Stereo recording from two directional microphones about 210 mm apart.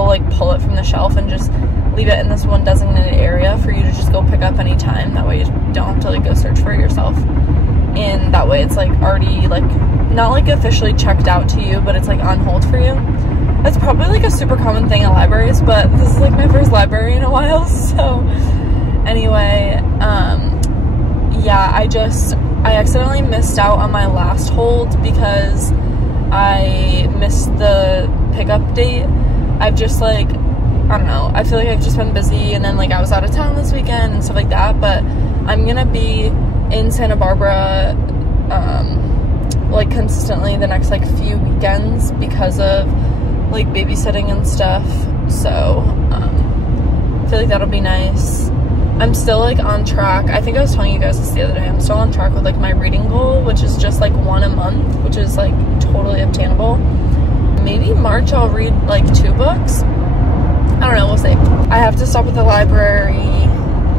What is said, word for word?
I'll like pull it from the shelf and just leave it in this one designated area for you to just go pick up anytime. That way you don't have to like go search for it yourself. And that way it's like already like not like officially checked out to you, but it's like on hold for you. That's probably like a super common thing at libraries, but this is like my first library in a while. So anyway, um yeah, I just I accidentally missed out on my last hold because I missed the pickup date. I've just like, I don't know, I feel like I've just been busy, and then like I was out of town this weekend and stuff like that, but I'm gonna be in Santa Barbara um, like consistently the next like few weekends because of like babysitting and stuff, so um, I feel like that'll be nice. I'm still like on track. I think I was telling you guys this the other day. I'm still on track with like my reading goal, which is just like one a month, which is like totally obtainable. Maybe March I'll read like two books. I don't know, we'll see. I have to stop at the library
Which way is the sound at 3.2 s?
10° left (ahead or behind).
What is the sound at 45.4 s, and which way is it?
Speech, 15° left (ahead or behind).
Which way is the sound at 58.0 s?
20° left (ahead or behind).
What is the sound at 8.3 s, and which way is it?
Speech, 10° left (ahead or behind).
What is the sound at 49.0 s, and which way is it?
Speech, 15° left (ahead or behind).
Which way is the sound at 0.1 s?
10° left (ahead or behind).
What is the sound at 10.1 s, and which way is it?
Speech, 10° left (ahead or behind).